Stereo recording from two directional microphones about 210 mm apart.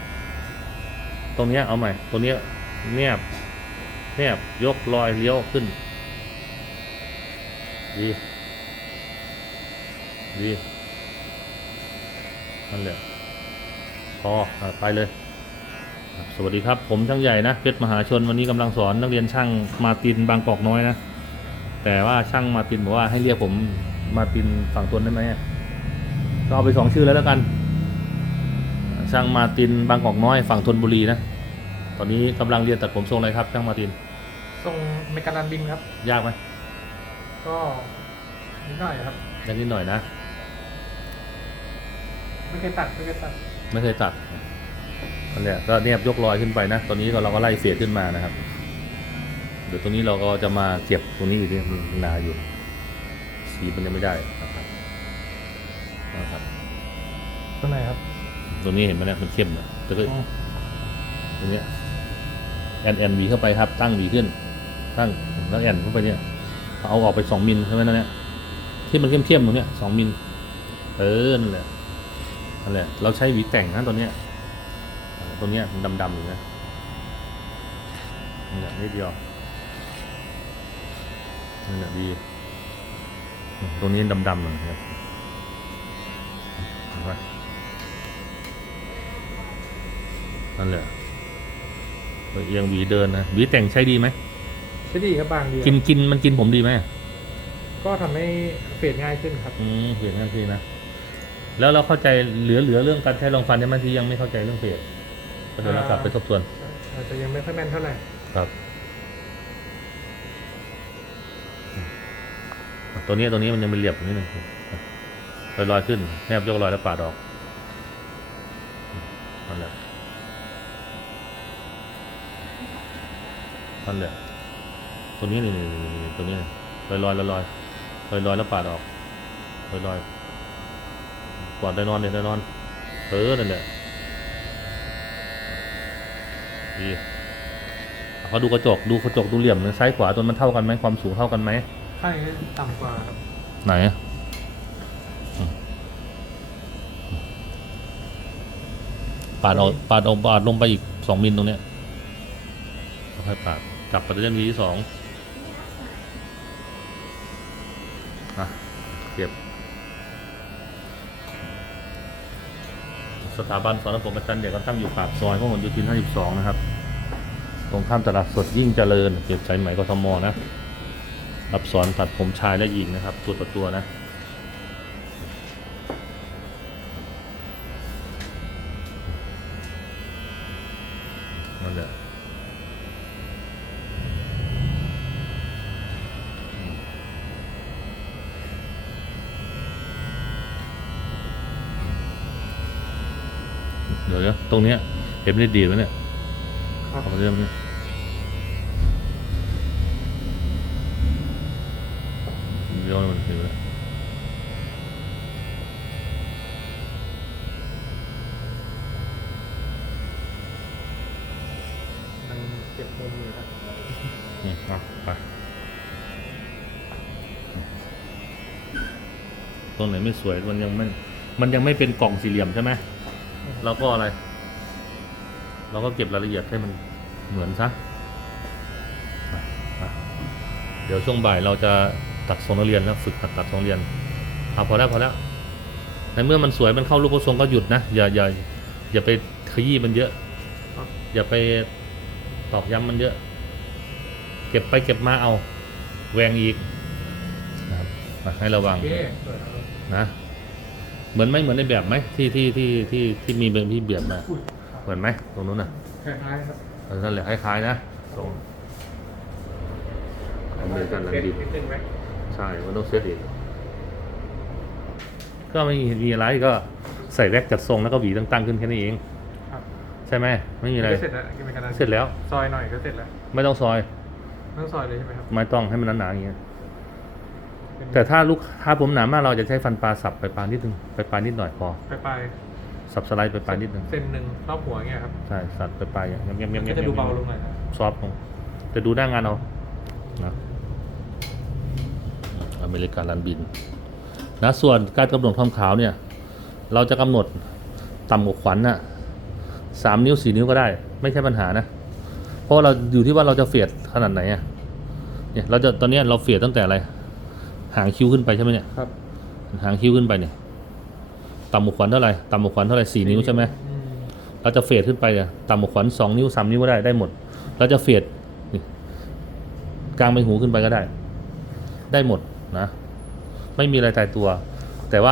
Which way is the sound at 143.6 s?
40° right (ahead or behind).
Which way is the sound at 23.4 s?
20° left (ahead or behind).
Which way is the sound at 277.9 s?
10° left (ahead or behind).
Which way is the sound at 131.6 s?
20° left (ahead or behind).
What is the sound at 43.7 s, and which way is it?
Speech, 20° left (ahead or behind).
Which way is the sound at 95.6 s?
40° right (ahead or behind).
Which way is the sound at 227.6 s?
20° left (ahead or behind).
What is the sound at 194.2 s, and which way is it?
Speech, 55° left (ahead or behind).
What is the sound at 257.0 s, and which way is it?
Speech, 15° left (ahead or behind).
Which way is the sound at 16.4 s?
30° left (ahead or behind).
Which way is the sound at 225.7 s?
20° left (ahead or behind).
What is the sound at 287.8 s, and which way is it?
Speech, 10° left (ahead or behind).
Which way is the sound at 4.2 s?
10° left (ahead or behind).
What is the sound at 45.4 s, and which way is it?
Speech, 15° left (ahead or behind).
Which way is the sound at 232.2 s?
40° right (ahead or behind).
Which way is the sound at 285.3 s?
10° left (ahead or behind).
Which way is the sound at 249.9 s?
45° right (ahead or behind).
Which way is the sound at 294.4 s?
30° right (ahead or behind).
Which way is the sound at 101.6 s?
45° right (ahead or behind).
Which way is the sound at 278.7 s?
10° left (ahead or behind).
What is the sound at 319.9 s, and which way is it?
Speech, 20° right (ahead or behind).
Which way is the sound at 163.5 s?
25° left (ahead or behind).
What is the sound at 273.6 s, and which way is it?
Speech, 5° left (ahead or behind).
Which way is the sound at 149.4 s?
25° right (ahead or behind).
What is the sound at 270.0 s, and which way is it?
Speech, 10° left (ahead or behind).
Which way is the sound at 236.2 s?
50° right (ahead or behind).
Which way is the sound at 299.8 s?
20° right (ahead or behind).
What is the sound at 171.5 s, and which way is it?
Speech, 30° left (ahead or behind).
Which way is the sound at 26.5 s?
10° left (ahead or behind).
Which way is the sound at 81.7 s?
20° left (ahead or behind).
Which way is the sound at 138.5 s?
30° left (ahead or behind).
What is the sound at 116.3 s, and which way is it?
Speech, 5° left (ahead or behind).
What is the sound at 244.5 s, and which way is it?
A man's voice, 55° right (ahead or behind).